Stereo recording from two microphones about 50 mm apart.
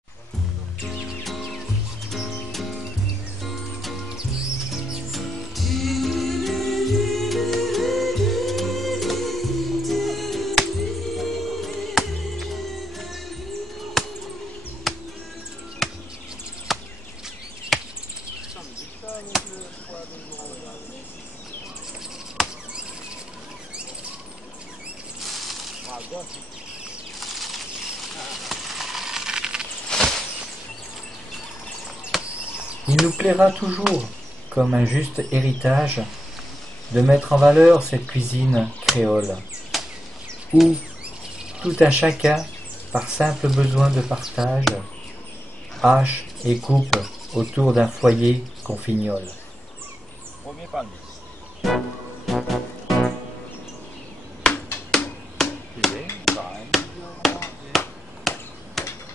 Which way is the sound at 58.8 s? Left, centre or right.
Centre.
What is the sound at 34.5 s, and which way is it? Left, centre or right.
Speech, centre.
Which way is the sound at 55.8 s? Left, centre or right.
Centre.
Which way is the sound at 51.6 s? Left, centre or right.
Centre.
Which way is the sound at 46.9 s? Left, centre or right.
Centre.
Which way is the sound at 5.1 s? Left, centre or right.
Centre.